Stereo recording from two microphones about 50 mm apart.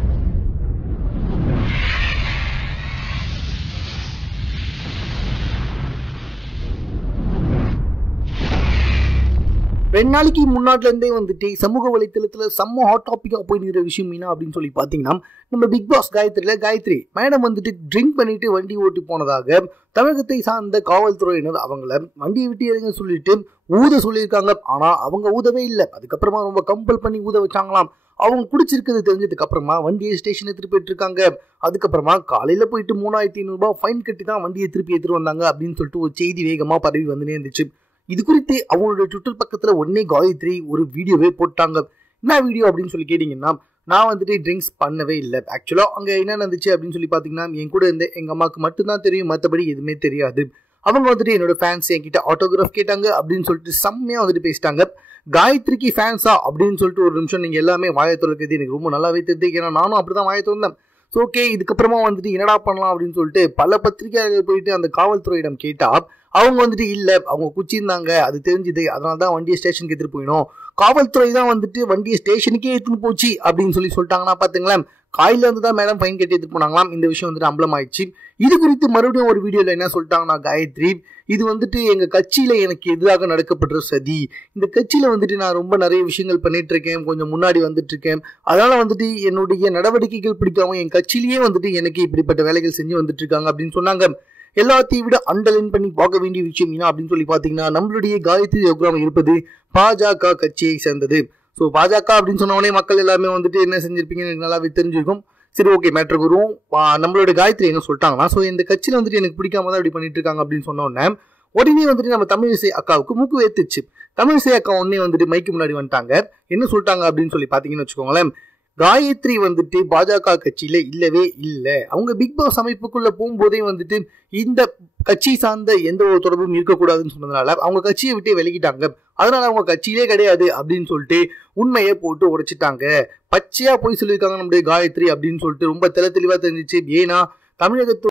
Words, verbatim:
ரெண்டு நாளைக்கு முன்னாடில இருந்தே வந்துட்டு சமூக வலைத்தளத்துல செம்ம ஹாட் டாபிக்கா போய் நிக்கிற விஷயம் என்ன அப்படின்னு சொல்லி பாத்தீங்கன்னா, நம்ம பிக் பாஸ் காயத்ரியில காயத்ரி மேடம் வந்துட்டு ட்ரிங்க் பண்ணிட்டு வண்டி ஓட்டி போனதாக தமிழகத்தை சார்ந்த காவல்துறையினர் அவங்கள வண்டியை விட்டு இறங்க சொல்லிட்டு ஊத சொல்லியிருக்காங்க. ஆனா அவங்க ஊதவே இல்லை. அதுக்கப்புறமா ரொம்ப கம்பல் பண்ணி ஊத வச்சாங்களாம். அவங்க குடிச்சிருக்கிறது தெரிஞ்சதுக்கு அப்புறமா வண்டியை ஸ்டேஷனை திருப்பி இருக்காங்க. அதுக்கப்புறமா காலையில போயிட்டு மூணாயிரத்தி ஐநூறு ரூபாய் ஃபைன் கட்டி தான் வண்டியை திருப்பி எடுத்துட்டு வந்தாங்க அப்படின்னு சொல்லிட்டு ஒரு செய்தி வேகமா பரவி வந்துனே இருந்துச்சு. இது குறித்து அவங்களோட ட்விட்டர் பக்கத்துல ஒன்னே காயத்ரி ஒரு வீடியோவே போட்டாங்க. என்ன வீடியோ அப்படின்னு சொல்லி கேட்டீங்கன்னா, நான் வந்துட்டு ட்ரிங்க்ஸ் பண்ணவே இல்லை. ஆக்சுவலா அங்க என்ன நடந்துச்சு அப்படின்னு சொல்லி பாத்தீங்கன்னா, என் கூட இருந்த எங்க அம்மாவுக்கு மட்டும்தான் தெரியும், மற்றபடி எதுவுமே தெரியாது. அவங்க வந்துட்டு என்னோட ஃபேன்ஸ் என்கிட்ட ஆட்டோகிராஃப் கேட்டாங்க அப்படின்னு சொல்லிட்டு செம்மையா வந்துட்டு பேசிட்டாங்க. காயத்ரிக்கு ஃபேன்ஸா அப்படின்னு சொல்லிட்டு ஒரு நிமிஷம் நீங்க எல்லாமே வாயை திறக்கிறது எனக்கு ரொம்ப நல்லாவே தெரிஞ்சு. ஏன்னா நானும் அப்படிதான் வாயை திறந்தேன். ஸோ ஓகே, இதுக்கப்புறமா வந்துட்டு என்னடா பண்ணலாம் அப்படின்னு சொல்லிட்டு பல பத்திரிகையாளர்கள் போயிட்டு அந்த காவல்துறையிடம் கேட்டா அவங்க வந்துட்டு இல்லை, அவங்க குச்சிருந்தாங்க, அது தெரிஞ்சுது, அதனால தான் வண்டியை ஸ்டேஷனுக்கு எடுத்துட்டு போயிடும், காவல்துறை தான் வந்துட்டு வண்டியை ஸ்டேஷனுக்கே எடுத்துட்டு போச்சு அப்படின்னு சொல்லி சொல்லிட்டாங்கன்னா பாத்துங்களேன். காயில இருந்து தான் மேடம் ஃபைன் கட்டி எடுத்துட்டு போனாங்களாம். இந்த விஷயம் வந்துட்டு அம்பலம் ஆயிடுச்சு. இது குறித்து மறுபடியும் ஒரு வீடியோல என்ன சொல்லிட்டாங்கன்னா, காயத்ரி இது வந்துட்டு எங்க கட்சியில எனக்கு எதிராக நடக்கப்படுற சதி. இந்த கட்சியில வந்துட்டு நான் ரொம்ப நிறைய விஷயங்கள் பண்ணிட்டு இருக்கேன், கொஞ்சம் முன்னாடி வந்துட்டு இருக்கேன். அதனால வந்துட்டு என்னுடைய நடவடிக்கைகள் பிடிக்காம என் கட்சியிலேயே வந்துட்டு எனக்கு இப்படிப்பட்ட வேலைகள் செஞ்சு வந்துட்டு இருக்காங்க அப்படின்னு சொன்னாங்க. எல்லாத்தையும் விட அண்டர்லைன் பண்ணி பார்க்க வேண்டிய விஷயம் என்ன அப்படின்னு சொல்லி பாத்தீங்கன்னா, நம்மளுடைய காயத்ரி யோகாரம் இருப்பது பாஜக கட்சியை சேர்ந்தது. ஸோ பாஜக அப்படின்னு சொன்ன உடனே மக்கள் எல்லாமே வந்துட்டு என்ன செஞ்சிருப்பீங்கன்னு எனக்கு நல்லாவே தெரிஞ்சிருக்கும். சரி, ஓகே, மேட்ரு வருவோம். நம்மளோட காயத்ரி என்ன சொல்லிட்டாங்கன்னா, ஸோ இந்த கட்சியில வந்துட்டு எனக்கு பிடிக்காம தான் இப்படி பண்ணிட்டு இருக்காங்க அப்படின்னு சொன்ன உடனே உடனே வந்துட்டு நம்ம தமிழிசை அக்காவுக்கு மூக்கு ஏத்துச்சு. தமிழிசை அக்கா உடனே வந்துட்டு மைக்கு முன்னாடி வந்துட்டாங்க. என்ன சொல்லிட்டாங்க அப்படின்னு சொல்லி பாத்தீங்கன்னு வச்சுக்கோங்களேன், காயத்ரி வந்துட்டு பாஜக கட்சியில இல்லவே இல்லை. அவங்க பிக் பாஸ் அமைப்புக்குள்ள போகும்போதே வந்துட்டு இந்த கட்சி சார்ந்த எந்த ஒரு தொடர்பும் இருக்கக்கூடாதுன்னு சொன்னதுனால அவங்க கட்சியை விட்டே விலகிட்டாங்க. அதனால அவங்க கட்சியிலே கிடையாது அப்படின்னு சொல்லிட்டு உண்மையை போட்டு உடைச்சிட்டாங்க. பச்சையா போய் சொல்லியிருக்காங்க நம்முடைய காயத்ரி அப்படின்னு சொல்லிட்டு ரொம்ப தெளி தெளிவா தெரிஞ்சிச்சு. ஏன்னா தமிழகத்தோட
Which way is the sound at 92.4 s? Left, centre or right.
Right.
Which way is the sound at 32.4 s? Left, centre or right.
Right.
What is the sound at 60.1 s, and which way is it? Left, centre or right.
Speech, right.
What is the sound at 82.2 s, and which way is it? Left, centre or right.
Speech, right.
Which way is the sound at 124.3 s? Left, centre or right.
Right.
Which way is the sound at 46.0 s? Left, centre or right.
Right.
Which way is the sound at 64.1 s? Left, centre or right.
Right.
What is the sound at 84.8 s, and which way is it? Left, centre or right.
Speech, right.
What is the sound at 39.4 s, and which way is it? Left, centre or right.
Speech, right.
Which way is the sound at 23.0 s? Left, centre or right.
Right.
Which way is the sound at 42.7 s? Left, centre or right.
Right.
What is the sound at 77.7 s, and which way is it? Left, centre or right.
Speech, right.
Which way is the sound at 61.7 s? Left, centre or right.
Centre.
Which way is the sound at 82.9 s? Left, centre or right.
Centre.